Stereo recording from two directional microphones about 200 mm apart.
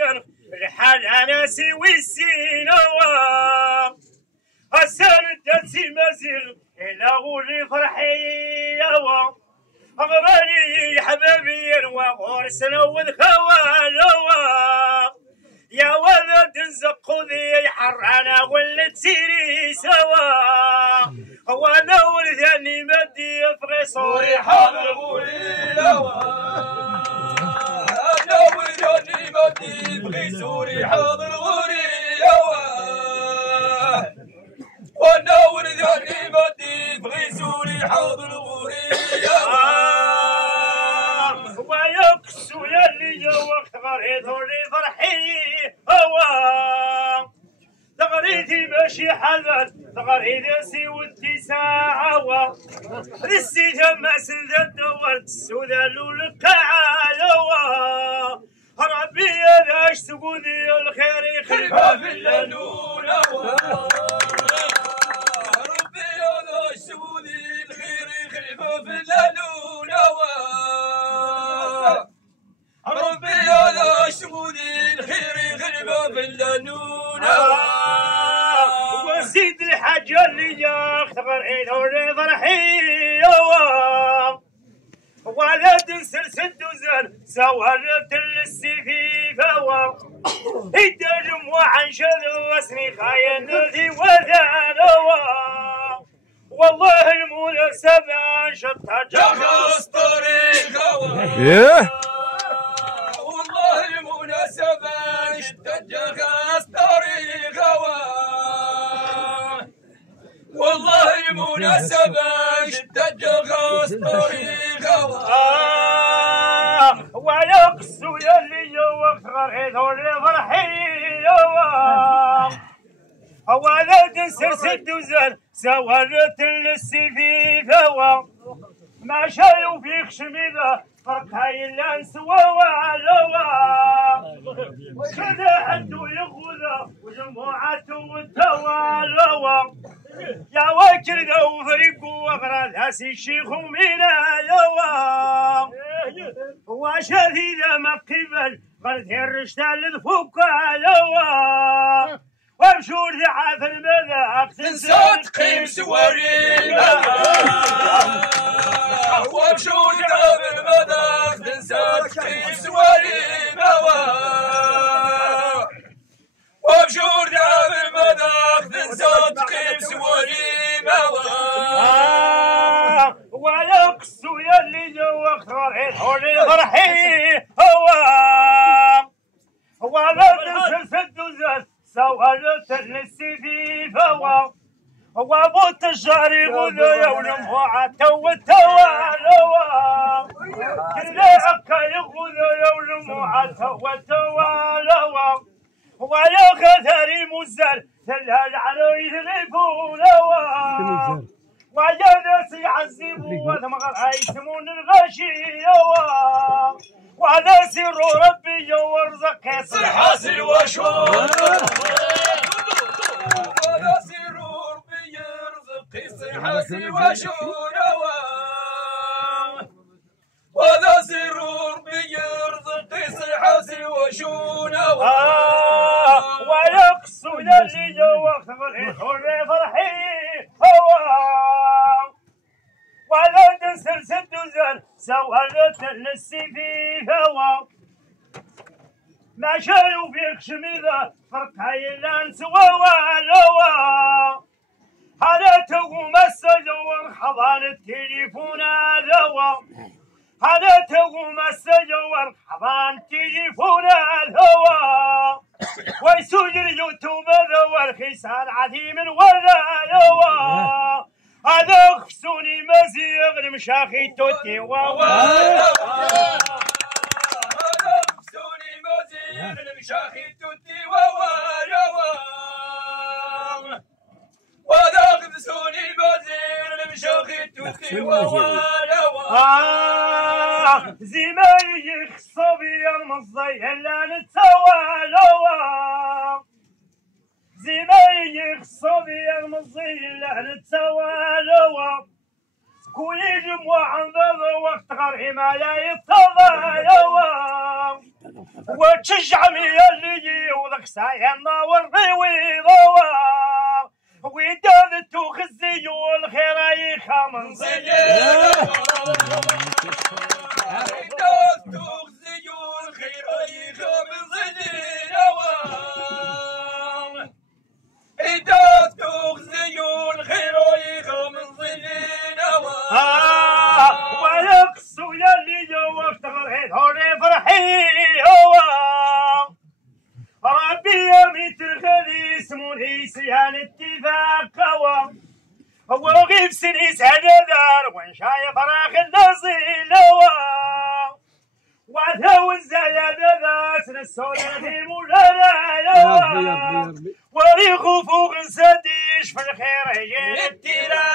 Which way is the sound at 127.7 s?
10° right (ahead or behind).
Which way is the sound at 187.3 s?
Centre (ahead or behind).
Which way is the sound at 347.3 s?
Centre (ahead or behind).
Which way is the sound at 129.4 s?
Centre (ahead or behind).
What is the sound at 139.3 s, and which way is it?
A man's voice, 5° left (ahead or behind).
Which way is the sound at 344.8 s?
Centre (ahead or behind).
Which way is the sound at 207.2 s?
Centre (ahead or behind).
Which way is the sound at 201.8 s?
Centre (ahead or behind).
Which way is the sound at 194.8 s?
Centre (ahead or behind).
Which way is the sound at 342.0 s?
Centre (ahead or behind).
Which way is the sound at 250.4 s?
Centre (ahead or behind).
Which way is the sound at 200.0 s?
Centre (ahead or behind).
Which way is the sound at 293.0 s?
Centre (ahead or behind).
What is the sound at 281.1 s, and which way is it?
A man's voice, 5° right (ahead or behind).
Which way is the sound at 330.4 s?
Centre (ahead or behind).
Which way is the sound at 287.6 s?
Centre (ahead or behind).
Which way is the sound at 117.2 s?
Centre (ahead or behind).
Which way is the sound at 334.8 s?
5° right (ahead or behind).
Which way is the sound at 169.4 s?
5° left (ahead or behind).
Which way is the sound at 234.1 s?
Centre (ahead or behind).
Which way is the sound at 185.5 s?
5° left (ahead or behind).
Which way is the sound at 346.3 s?
25° right (ahead or behind).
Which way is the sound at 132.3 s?
5° left (ahead or behind).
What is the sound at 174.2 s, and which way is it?
A man's voice, centre (ahead or behind).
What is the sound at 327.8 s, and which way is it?
Yodeling, centre (ahead or behind).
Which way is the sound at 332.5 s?
5° right (ahead or behind).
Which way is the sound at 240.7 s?
5° right (ahead or behind).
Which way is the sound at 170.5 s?
5° left (ahead or behind).